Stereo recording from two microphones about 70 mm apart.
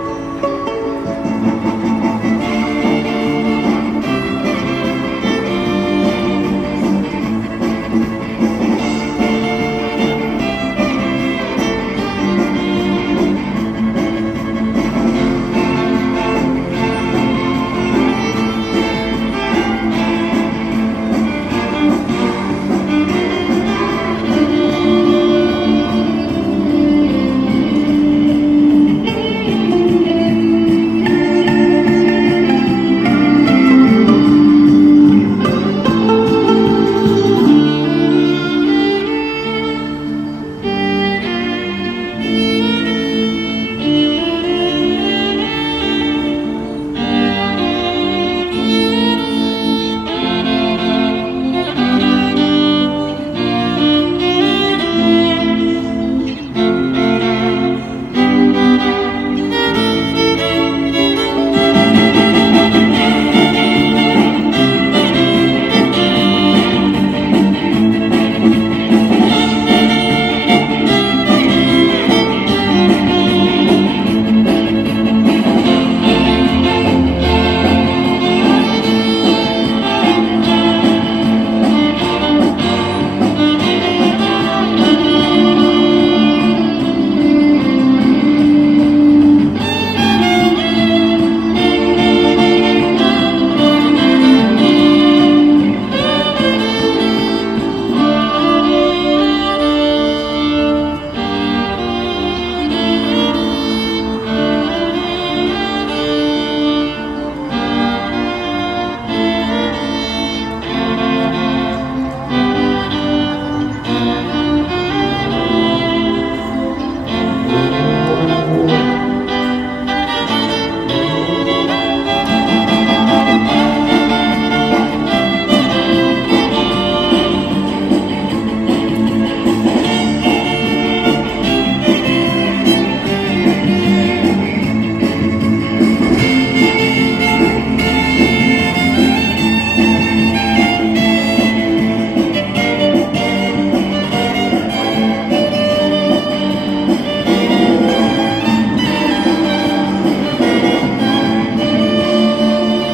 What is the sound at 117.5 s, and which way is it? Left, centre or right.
Music, centre.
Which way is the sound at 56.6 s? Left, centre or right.
Right.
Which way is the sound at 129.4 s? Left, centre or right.
Right.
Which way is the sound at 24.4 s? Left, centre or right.
Centre.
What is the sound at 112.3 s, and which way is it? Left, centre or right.
Music, centre.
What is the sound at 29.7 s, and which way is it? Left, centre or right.
Music, right.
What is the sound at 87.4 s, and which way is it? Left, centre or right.
Music, centre.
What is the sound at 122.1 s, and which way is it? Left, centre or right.
Music, centre.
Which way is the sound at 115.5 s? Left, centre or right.
Centre.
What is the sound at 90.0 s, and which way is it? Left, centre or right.
Music, centre.